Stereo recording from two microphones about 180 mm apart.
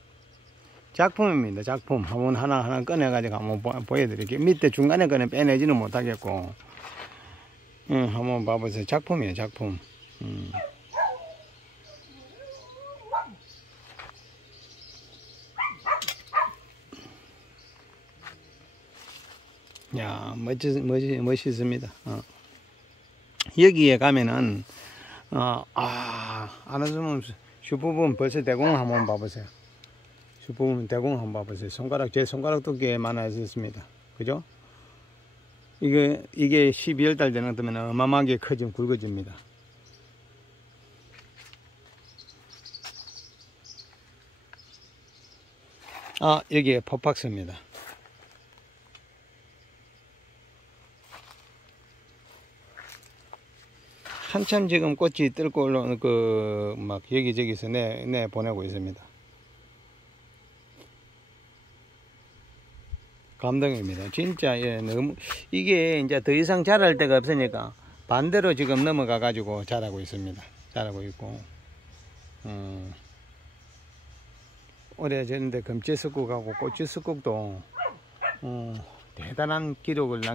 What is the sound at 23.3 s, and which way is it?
Speech, centre (ahead or behind).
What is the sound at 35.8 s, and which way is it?
Speech, 10° left (ahead or behind).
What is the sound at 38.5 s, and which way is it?
Speech, 15° left (ahead or behind).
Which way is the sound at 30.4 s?
15° left (ahead or behind).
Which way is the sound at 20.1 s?
5° right (ahead or behind).